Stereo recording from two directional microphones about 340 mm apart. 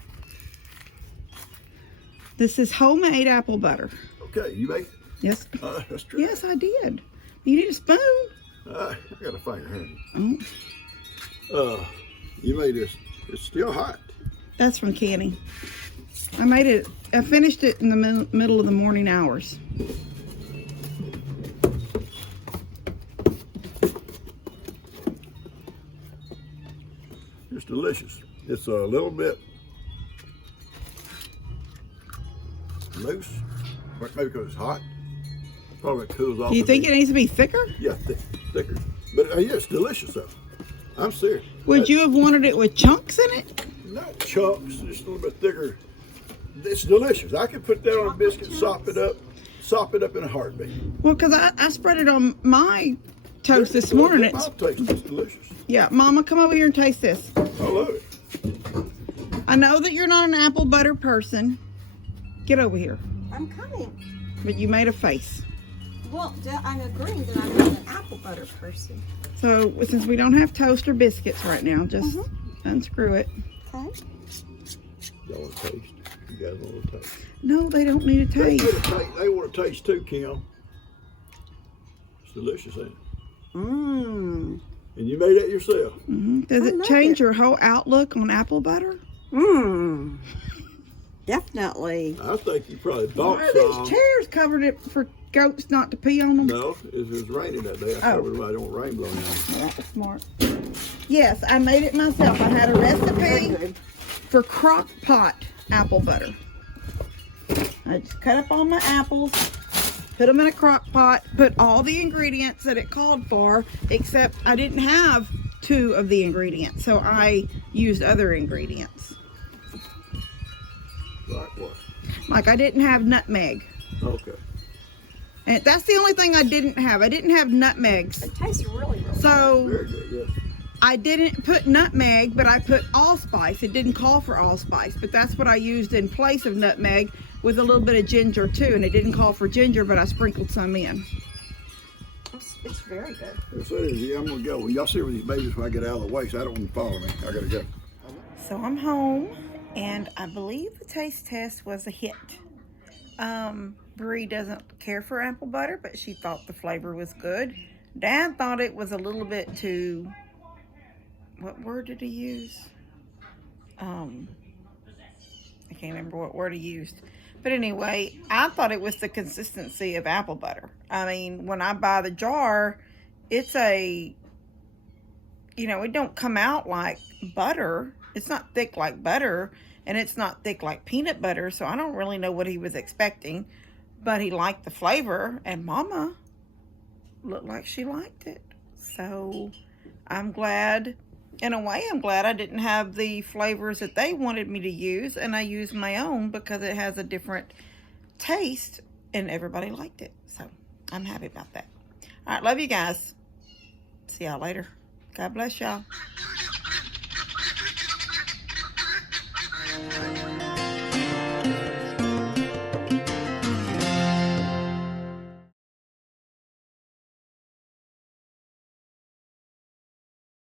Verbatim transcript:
This is homemade apple butter. Okay, you make it? Yes. Uh, that's true. Yes, I did. You need a spoon? Uh, I got a finger handy. Oh. Uh, you made this. It's still hot. That's from canning. I made it. I finished it in the mi middle of the morning hours. It's delicious. It's a little bit loose, maybe because it's hot. Probably cools off. Do you think it needs to be thicker? Yeah, thick, thicker. But uh, yeah, it's delicious though. I'm serious. Would uh, you have wanted it with chunks in it? Not chunks, just a little bit thicker. It's delicious. I could put that on a biscuit, sop it up, sop it up in a heartbeat. Well, because I, I spread it on my toast this morning. It's taste. It's delicious. Yeah, Mama, come over here and taste this. I love it. I know that you're not an apple butter person. Get over here. I'm coming. But you made a face. Well, I'm agreeing that I'm not an apple butter person. So, since we don't have toast or biscuits right now, just mm-hmm. unscrew it. Okay. Y'all want to taste? You guys want to taste? No, they don't need a taste. They, taste. they want to taste too, Kim. It's delicious, ain't it? Mmm. And you made that yourself. Mm-hmm. Does I it change it. your whole outlook on apple butter? Mmm. Definitely. I think you probably bought Why some. Why are these chairs covered it for goats not to pee on them? No, it was raining that day. I oh. covered them. I don't rain blowing on them. Well, that was smart. Yes, I made it myself. I had a recipe for crock pot apple butter. I just cut up all my apples, put them in a crock pot, put all the ingredients that it called for, except I didn't have two of the ingredients, so I used other ingredients. Like what? Like I didn't have nutmeg. Okay. And that's the only thing I didn't have. I didn't have nutmegs. It tastes really, really so good. Very good, yeah. I didn't put nutmeg, but I put allspice. It didn't call for allspice, but that's what I used in place of nutmeg with a little bit of ginger too. And it didn't call for ginger, but I sprinkled some in. It's, it's very good. Yes, it is. Yeah, I'm gonna go. Y'all see where these babies when I get out of the way, so I don't want to follow me. I gotta go. So I'm home. And I believe the taste test was a hit. Um, Bree doesn't care for apple butter, but she thought the flavor was good. Dad thought it was a little bit too, what word did he use? Um, I can't remember what word he used. But anyway, I thought it was the consistency of apple butter. I mean, when I buy the jar, it's a, you know, it don't come out like butter. It's not thick like butter, and it's not thick like peanut butter, so I don't really know what he was expecting, but he liked the flavor, and Mama looked like she liked it. So I'm glad, in a way, I'm glad I didn't have the flavors that they wanted me to use, and I used my own because it has a different taste, and everybody liked it. So I'm happy about that. All right, love you guys. See y'all later. God bless y'all.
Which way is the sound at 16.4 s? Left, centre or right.
Left.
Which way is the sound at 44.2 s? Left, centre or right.
Centre.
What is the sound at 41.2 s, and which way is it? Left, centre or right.
A man's voice, centre.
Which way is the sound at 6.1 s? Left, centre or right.
Left.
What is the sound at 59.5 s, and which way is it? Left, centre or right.
A woman's voice, left.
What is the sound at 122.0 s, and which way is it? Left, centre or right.
Speech, left.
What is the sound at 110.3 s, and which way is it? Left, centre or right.
Speech, left.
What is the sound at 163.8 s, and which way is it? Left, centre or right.
Speech, centre.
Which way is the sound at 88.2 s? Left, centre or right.
Left.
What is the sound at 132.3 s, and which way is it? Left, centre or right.
Speech, left.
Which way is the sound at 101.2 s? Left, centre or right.
Left.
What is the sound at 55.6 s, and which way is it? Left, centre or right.
A woman's voice, left.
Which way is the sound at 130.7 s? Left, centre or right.
Left.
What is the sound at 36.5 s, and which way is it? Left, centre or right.
A man's voice, centre.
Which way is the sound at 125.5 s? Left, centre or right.
Left.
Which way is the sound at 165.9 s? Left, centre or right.
Centre.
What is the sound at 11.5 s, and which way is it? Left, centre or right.
Speech, centre.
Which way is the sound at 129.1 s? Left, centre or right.
Left.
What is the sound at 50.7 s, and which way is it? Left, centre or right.
A woman's voice, left.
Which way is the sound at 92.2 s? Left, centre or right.
Centre.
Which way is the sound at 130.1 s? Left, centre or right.
Centre.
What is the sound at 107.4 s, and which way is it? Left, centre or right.
Speech, left.